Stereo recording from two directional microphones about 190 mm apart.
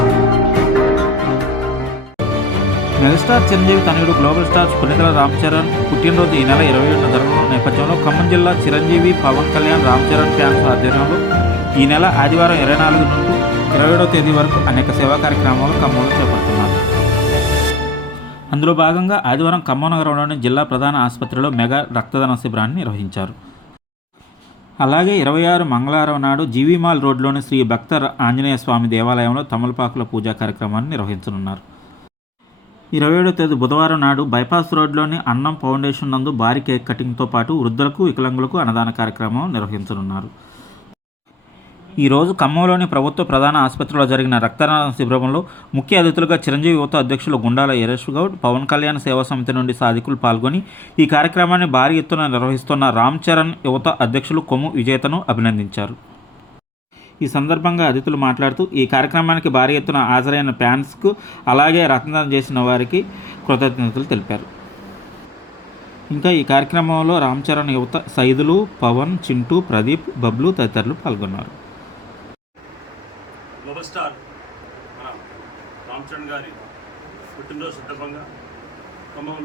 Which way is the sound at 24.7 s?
20° left (ahead or behind).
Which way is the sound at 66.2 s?
20° left (ahead or behind).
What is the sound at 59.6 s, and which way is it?
Speech, 15° left (ahead or behind).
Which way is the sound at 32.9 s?
15° left (ahead or behind).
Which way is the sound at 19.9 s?
25° left (ahead or behind).